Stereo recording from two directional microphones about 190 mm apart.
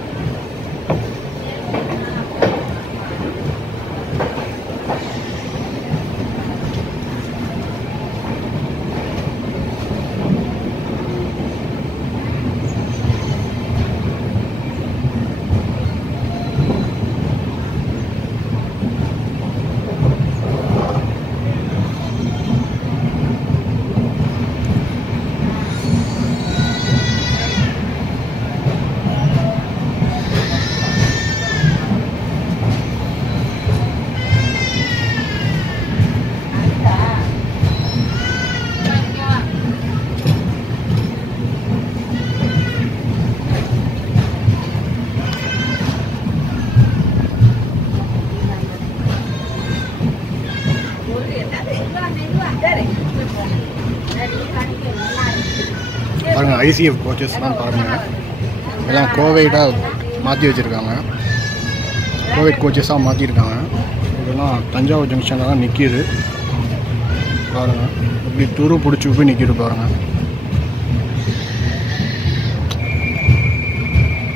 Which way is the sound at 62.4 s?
20° right (ahead or behind).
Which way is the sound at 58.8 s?
30° right (ahead or behind).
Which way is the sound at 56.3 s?
15° right (ahead or behind).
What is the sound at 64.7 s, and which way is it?
Speech, 10° right (ahead or behind).